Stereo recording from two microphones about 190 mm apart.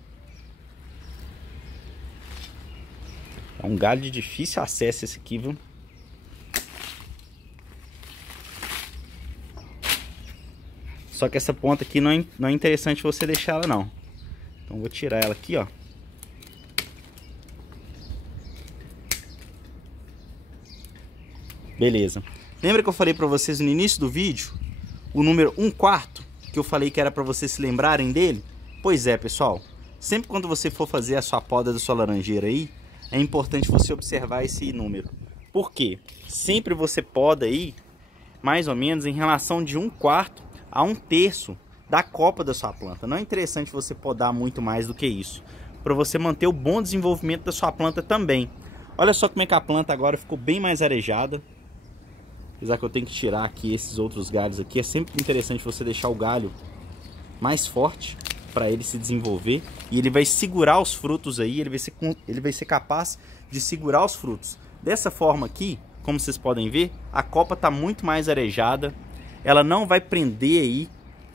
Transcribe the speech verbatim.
É um galho de difícil acesso esse aqui, viu? Só que essa ponta aqui não é, não é interessante você deixar ela não. Então vou tirar ela aqui, ó. Beleza. Lembra que eu falei pra vocês no início do vídeo o número um quarto? Que eu falei que era pra vocês se lembrarem dele? Pois é, pessoal. Sempre quando você for fazer a sua poda da sua laranjeira aí, é importante você observar esse número. Por quê? Sempre você poda aí, mais ou menos, em relação de um quarto a um terço da copa da sua planta. Não é interessante você podar muito mais do que isso, para você manter o bom desenvolvimento da sua planta também. Olha só como é que a planta agora ficou bem mais arejada. Apesar que eu tenho que tirar aqui esses outros galhos aqui, é sempre interessante você deixar o galho mais forte para ele se desenvolver, e ele vai segurar os frutos aí, ele vai ser, ele vai ser capaz de segurar os frutos. Dessa forma aqui, como vocês podem ver, a copa está muito mais arejada, ela não vai prender aí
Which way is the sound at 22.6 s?
15° right (ahead or behind).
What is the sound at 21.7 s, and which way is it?
Speech, 25° right (ahead or behind).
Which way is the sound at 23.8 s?
15° right (ahead or behind).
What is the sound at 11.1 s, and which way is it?
Speech, 5° right (ahead or behind).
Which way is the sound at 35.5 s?
30° right (ahead or behind).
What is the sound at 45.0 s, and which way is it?
Speech, centre (ahead or behind).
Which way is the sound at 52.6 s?
30° right (ahead or behind).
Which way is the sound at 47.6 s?
Centre (ahead or behind).